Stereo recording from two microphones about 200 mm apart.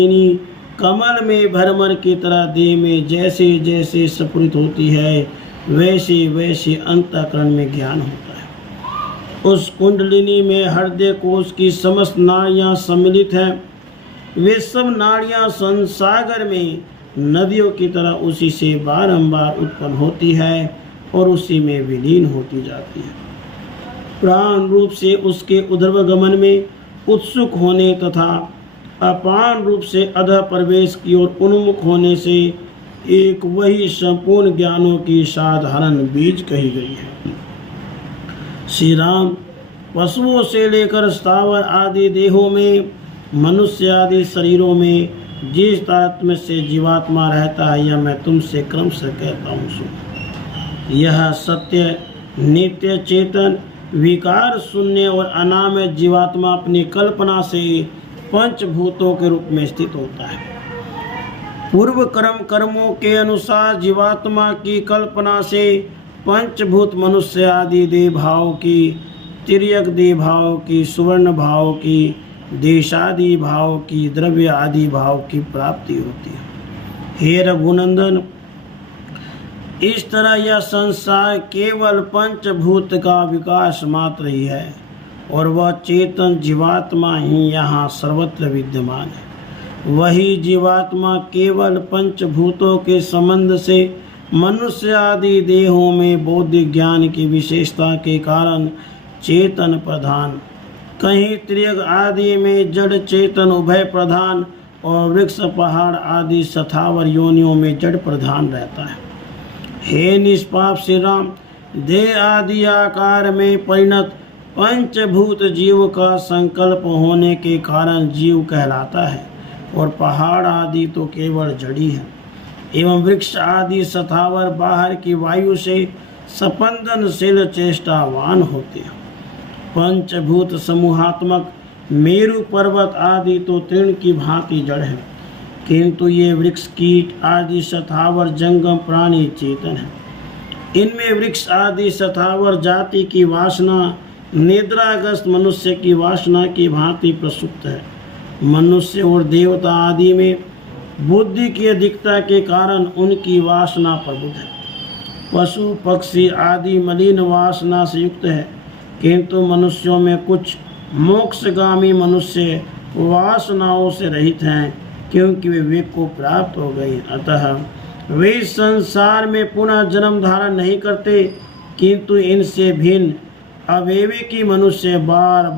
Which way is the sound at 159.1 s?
60° left (ahead or behind).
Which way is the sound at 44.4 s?
65° left (ahead or behind).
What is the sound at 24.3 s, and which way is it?
A man's voice, 65° left (ahead or behind).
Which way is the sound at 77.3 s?
60° left (ahead or behind).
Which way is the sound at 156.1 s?
60° left (ahead or behind).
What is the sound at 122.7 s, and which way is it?
Speech, 60° left (ahead or behind).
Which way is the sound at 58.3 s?
55° left (ahead or behind).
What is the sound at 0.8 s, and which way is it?
Speech, 65° left (ahead or behind).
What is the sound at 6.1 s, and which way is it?
Speech, 70° left (ahead or behind).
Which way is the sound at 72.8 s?
60° left (ahead or behind).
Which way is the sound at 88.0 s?
65° left (ahead or behind).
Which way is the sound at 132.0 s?
60° left (ahead or behind).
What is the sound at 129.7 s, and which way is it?
Speech, 65° left (ahead or behind).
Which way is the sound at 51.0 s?
65° left (ahead or behind).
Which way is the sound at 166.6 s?
65° left (ahead or behind).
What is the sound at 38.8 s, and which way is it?
A man's voice, 65° left (ahead or behind).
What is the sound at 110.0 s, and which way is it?
Speech, 65° left (ahead or behind).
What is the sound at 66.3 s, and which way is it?
Speech, 60° left (ahead or behind).